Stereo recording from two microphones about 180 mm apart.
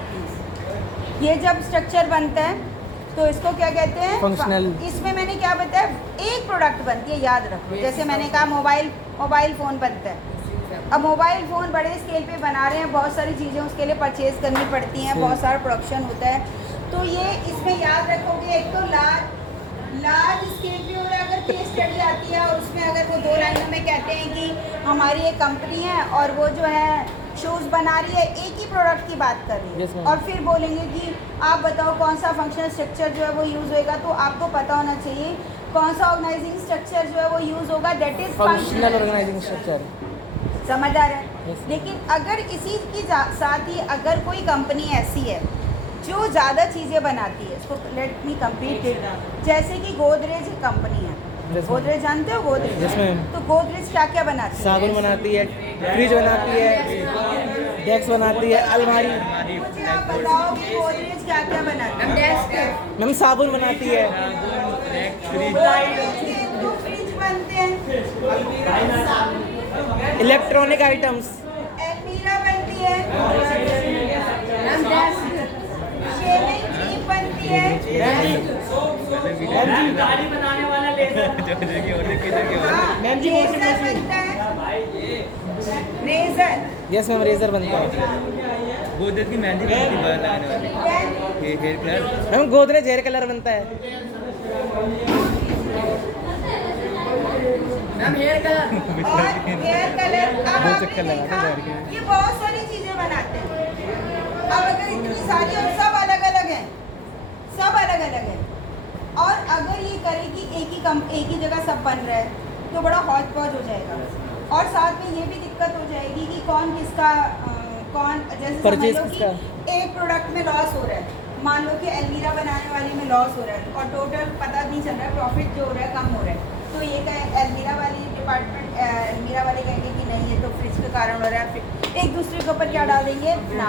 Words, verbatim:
ये जब स्ट्रक्चर बनता है तो इसको क्या कहते हैं? फंक्शनल। इसमें मैंने क्या बताया, एक प्रोडक्ट बनती है, याद रखो। जैसे मैंने कहा मोबाइल मोबाइल फ़ोन बनता है। अब मोबाइल फ़ोन बड़े स्केल पे बना रहे हैं, बहुत सारी चीज़ें उसके लिए परचेज़ करनी पड़ती हैं, बहुत सारा प्रोडक्शन होता है। तो ये इसमें याद रखोगे, एक तो लार्ज लार्ज स्केल पे और अगर केस स्टडी आती है और उसमें अगर वो दो लाइनों में कहते हैं कि हमारी एक कंपनी है और वो जो है शूज़ बना रही है, एक ही प्रोडक्ट की बात कर रही है, yes, और फिर बोलेंगे कि आप बताओ कौन सा फंक्शनल स्ट्रक्चर जो है वो यूज़ होएगा, तो आपको पता होना चाहिए कौन सा ऑर्गेनाइजिंग स्ट्रक्चर जो है वो यूज़ होगा, that is functional organising structure. समझ आ रहा है? yes. लेकिन अगर इसी की साथ ही अगर कोई कंपनी ऐसी है जो ज़्यादा चीज़ें बनाती है, इसको लेट मी कंप्लीट इट, जैसे कि गोदरेज कंपनी है, yes, गोदरेज जानते हो? गोदरेज, yes, तो गोदरेज क्या क्या बनाती है? साबुन बनाती है, फ्रिज बनाती है, डेस्क बनाती है, अलमारी। मुझे आप बताओ कि गोदरेज क्या क्या बनाती है? डेस्क मैम साबुन बनाती है, फ्रिज बनते हैं, इलेक्ट्रॉनिक आइटम्स, अलमीरा बनती है, शेविंग क्रीम बनती है, गाड़ी बनाने वाला लेज़र बनता है, रेजर, यस मैम रेजर बनता है, गोदरेज की मेहंदी बनाने वाली, hair colour ma'am Godrej hair colour बनता है, मैम हेयर कलर और हेयर कलर। अब आपने देखा ये बहुत सारी चीजें बनाते हैं। अब अगर इतनी सारी और सब अलग अलग हैं, सब अलग अलग हैं, और अगर ये करे कि एक ही कम एक ही जगह सब बन रहा है तो बड़ा हौच पौच हो जाएगा, और साथ में ये भी दिक्कत हो जाएगी कि कौन किसका आ, कौन, जैसे समझ लो कि एक प्रोडक्ट में लॉस हो रहा है, मान लो कि अलमीरा बनाने वाली में लॉस हो रहा है और टोटल पता नहीं चल रहा है, प्रॉफिट जो हो रहा है कम हो रहा है, तो ये कहें अलमीरा वाली डिपार्टमेंट अलमीरा वाले कहेंगे कि नहीं ये तो फ्रिज के कारण हो रहा है, फिर एक दूसरे के ऊपर क्या डाल देंगे ना।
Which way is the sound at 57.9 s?
35° left (ahead or behind).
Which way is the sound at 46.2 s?
5° right (ahead or behind).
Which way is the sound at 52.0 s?
15° left (ahead or behind).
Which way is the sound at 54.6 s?
45° left (ahead or behind).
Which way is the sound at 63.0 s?
35° left (ahead or behind).